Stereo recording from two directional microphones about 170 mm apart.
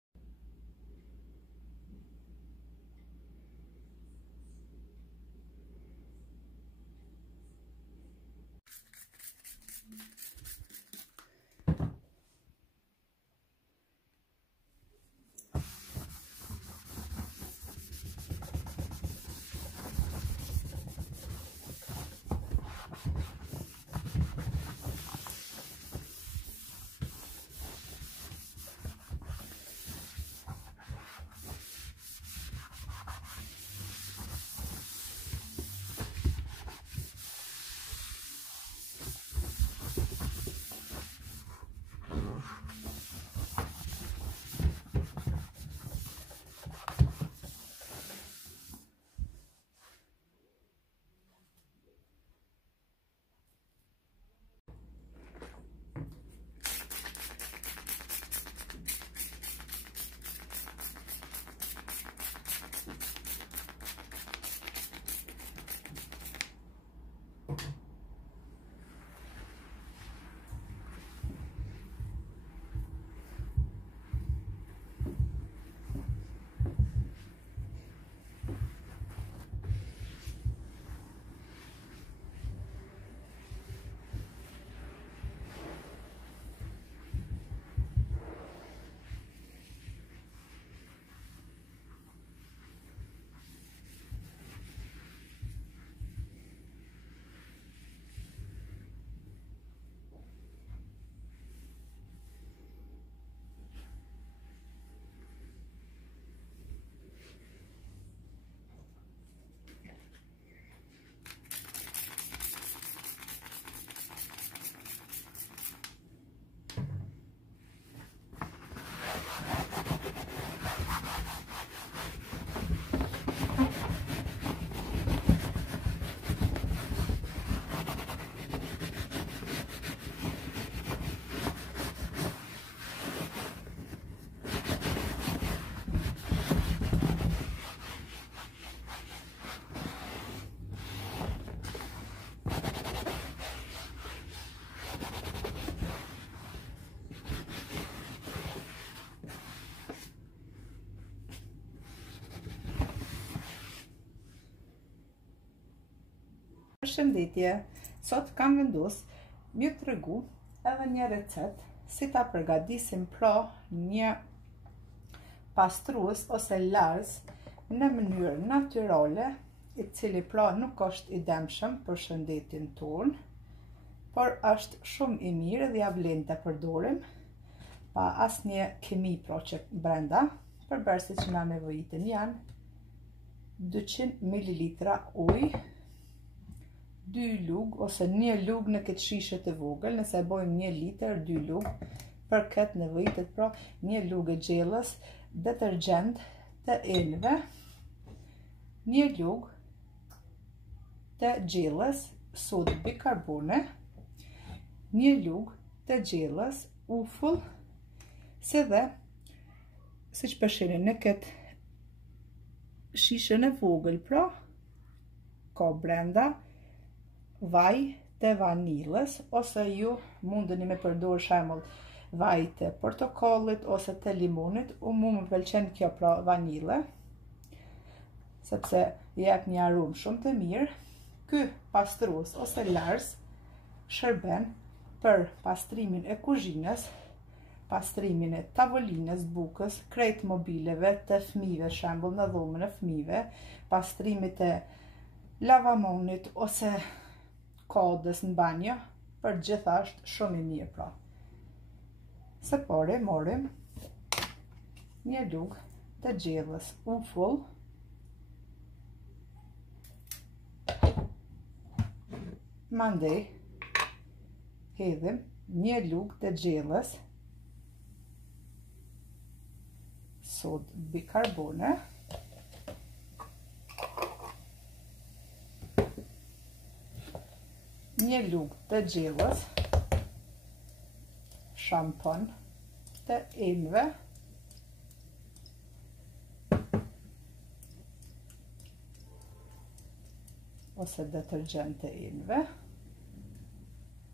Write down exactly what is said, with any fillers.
Përshëndetje, sot kam vendus m'ju tregu edhe një recet si ta përgatisim pra një pastrues ose larz në mënyrë natyrale, i cili pra nuk është i dëmshëm për shëndetin ton, por është shumë i mirë dhe ja vlen të përdorim pa asnjë kimi pra që brenda, përbërësi që na nevojitën janë dyqind mililitra ujë, dy lug ose një lug në këtë shishet e vogël, nëse e bojmë një litër, dy lug, për këtë nevojitet pra një lug e gjellës, detergjent të enëve, një lug të gjellës sodë bikarbone, një lug të gjellës ufull, si dhe, si që përshini në këtë shishën e vogël pra, ka brenda vaj të vanilës, ose ju mundeni me përdor shembull vaj të portokallit ose të limonit. U mu më pëlqen kjo pra vanile, sepse jep një aromë shumë të mirë. Ky pastrues ose larz shërben për pastrimin e kuzhinës, pastrimin e tavolinës, bukës, krejt mobileve të fëmijëve, shembull në dhomën e fëmijëve, pastrimit e lavamonit ose kodës në banjo, për gjithashtë shumë i mirë pra. Se pore morim një lug të gjellës ufull, mandej hedhim një lug të gjellës sodë bikarbone, një lug të gjellës shampon të enëve, ose detergjent të enëve,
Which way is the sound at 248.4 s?
30° right (ahead or behind).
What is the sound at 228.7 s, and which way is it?
A woman's voice, 30° right (ahead or behind).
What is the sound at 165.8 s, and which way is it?
Speech, 25° right (ahead or behind).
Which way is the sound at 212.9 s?
50° right (ahead or behind).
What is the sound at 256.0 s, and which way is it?
Speech, 30° right (ahead or behind).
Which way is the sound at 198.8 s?
30° right (ahead or behind).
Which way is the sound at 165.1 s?
25° right (ahead or behind).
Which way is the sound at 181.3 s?
25° right (ahead or behind).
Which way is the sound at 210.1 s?
40° right (ahead or behind).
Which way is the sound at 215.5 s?
45° right (ahead or behind).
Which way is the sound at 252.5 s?
25° right (ahead or behind).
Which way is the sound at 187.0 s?
30° right (ahead or behind).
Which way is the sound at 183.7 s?
25° right (ahead or behind).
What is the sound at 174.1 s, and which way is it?
Speech, 35° right (ahead or behind).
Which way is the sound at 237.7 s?
30° right (ahead or behind).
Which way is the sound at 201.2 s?
35° right (ahead or behind).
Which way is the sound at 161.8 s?
30° right (ahead or behind).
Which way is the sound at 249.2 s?
25° right (ahead or behind).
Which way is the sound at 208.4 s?
30° right (ahead or behind).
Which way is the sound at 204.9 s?
30° right (ahead or behind).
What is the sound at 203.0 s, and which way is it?
Speech, 30° right (ahead or behind).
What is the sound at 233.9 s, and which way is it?
A woman's voice, 25° right (ahead or behind).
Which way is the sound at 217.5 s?
40° right (ahead or behind).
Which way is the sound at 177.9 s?
30° right (ahead or behind).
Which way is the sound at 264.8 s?
30° right (ahead or behind).